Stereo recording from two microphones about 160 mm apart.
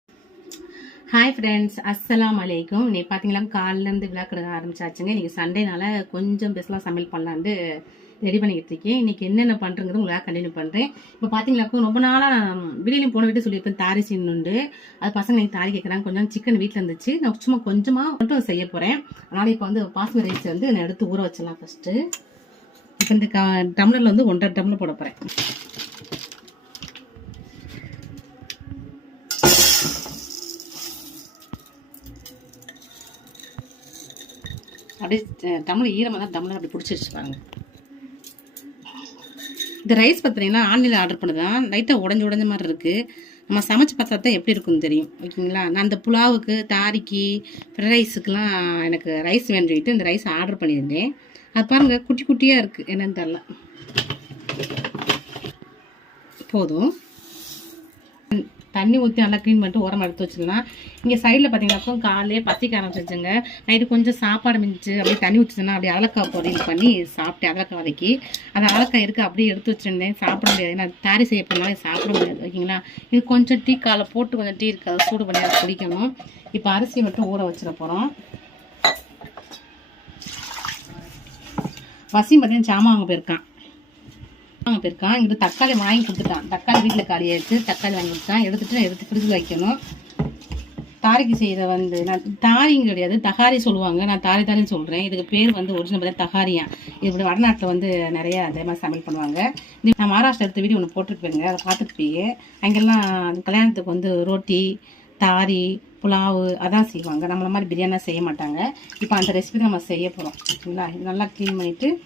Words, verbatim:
Hi friends, அஸ்ஸலாம் அலைக்கும். நீ பார்த்தீங்களா காலிலேருந்து விழாக்கிட ஆரம்பிச்சாச்சுங்க. இன்றைக்கி சண்டேனால கொஞ்சம் பெஸ்ட்லாம் சமையல் பண்ணலான்ட்டு ரெடி பண்ணிக்கிட்டு இருக்கேன். இன்றைக்கி என்னென்ன பண்ணுறங்கிறது உங்களுக்கு கண்டினியூ பண்ணுறேன். இப்போ பார்த்தீங்களாக்கும் ரொம்ப நாளாக வீடியோலையும் போன விட்டு சொல்லியிருப்பேன் தாரி சீனுண்டு. அது பசங்க நீங்கள் தாரி கேட்குறாங்க. கொஞ்சம் சிக்கன் வீட்டில் இருந்துச்சு, நான் சும்மா கொஞ்சமாக மட்டும் செய்ய போகிறேன். அதனால் இப்போ வந்து பாஸ்மதி ரைஸ் வந்து நான் எடுத்து ஊற வச்சிடலாம். ஃபஸ்ட்டு இப்போ இந்த க டம்ளரில் வந்து ஒன்றரை டம்ளர் போட போகிறேன். அப்படியே டம்ளர் ஈரமாக தான் டம்ளர் அப்படி பிடிச்சி வச்சு பாருங்க. இந்த ரைஸ் பார்த்தீங்கன்னா ஆன்லைனில் ஆர்டர் பண்ணுதான், லைட்டாக உடஞ்சி உடஞ்ச மாதிரி இருக்குது. நம்ம சமைச்சு பார்த்தா தான் எப்படி இருக்குன்னு தெரியும், ஓகேங்களா. நான் அந்த புலாவுக்கு தாரிக்கு ஃப்ரைட் ரைஸுக்கெலாம் எனக்கு ரைஸ் வேணும் சொல்லிட்டு இந்த ரைஸ் ஆர்டர் பண்ணியிருந்தேன். அது பாருங்கள் குட்டி குட்டியாக இருக்குது, என்னன்னு தெரில. போதும், தண்ணி ஊற்றி நல்லா க்ளீன் பண்ணிட்டு உரம் எடுத்து வச்சிடலாம். இங்கே சைடில் பார்த்தீங்கன்னாக்கா காலையே பத்திக்க ஆரம்பிச்சிருச்சுங்க. நைட்டு கொஞ்சம் சாப்பாடு மிஞ்சிச்சு, அப்படியே தண்ணி ஊற்றிச்சுன்னா அப்படியே அலக்காய் பொரியல் பண்ணி சாப்பிட்டேன். அலக்காய் வதக்கி அந்த அலக்காய் இருக்குது அப்படியே எடுத்து வச்சுருந்தேன். சாப்பிட முடியாது, ஏன்னா தாரி செய்ய போனாலே சாப்பிட முடியாது, ஓகேங்களா. இது கொஞ்சம் டீ காலை போட்டு கொஞ்சம் டீ இருக்காது, சூடு பண்ணி அதை குடிக்கணும். இப்போ அரிசி மட்டும் ஊற வச்சிட போகிறோம். வசி பார்த்தீங்கன்னா சாமான் வாங்க போயிருக்கான் வாங்க போயிருக்கான் இங்கிட்ட தக்காளி வாங்கி கொடுத்துட்டான். தக்காளி வீட்டில் காலியாகிடுச்சு, தக்காளி வாங்கி கொடுத்தான். எடுத்துகிட்டு எடுத்து ஃப்ரிட்ஜில் வைக்கணும். தாரிக்கு செய்கிற வந்து நான் தாரிங்க கிடையாது, தகாரி சொல்லுவாங்க. நான் தாரி தாரின்னு சொல்கிறேன். இதுக்கு பேர் வந்து ஒரிஜினல் பார்த்தா தகாரியா. இப்படி வடநாட்டில் வந்து நிறைய அதே மாதிரி சமையல் பண்ணுவாங்க. நான் மகாராஷ்டிரா எடுத்த வீடியோ ஒன்று போட்டுருப்பேங்க, அதை பார்த்துட்டு போய் அங்கெல்லாம் கல்யாணத்துக்கு வந்து ரோட்டி தாரி புலாவு அதான் செய்வாங்க. நம்மள மாதிரி பிரியாணி செய்ய மாட்டாங்க. இப்போ அந்த ரெசிபி நம்ம செய்ய போகிறோம், ஓகேங்களா. நல்லா க்ளீன் பண்ணிவிட்டு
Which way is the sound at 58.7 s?
70° left (ahead or behind).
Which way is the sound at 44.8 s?
70° left (ahead or behind).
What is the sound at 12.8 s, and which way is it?
A man's voice, 90° left.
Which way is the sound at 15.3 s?
90° left.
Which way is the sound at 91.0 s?
55° left (ahead or behind).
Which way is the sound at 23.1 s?
80° left.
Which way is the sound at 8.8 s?
75° left (ahead or behind).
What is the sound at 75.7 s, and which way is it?
Speech, 90° left.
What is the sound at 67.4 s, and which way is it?
A woman's voice, 75° left (ahead or behind).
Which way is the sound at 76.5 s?
80° left.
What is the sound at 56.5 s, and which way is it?
Speech, 85° left.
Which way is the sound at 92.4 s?
60° left (ahead or behind).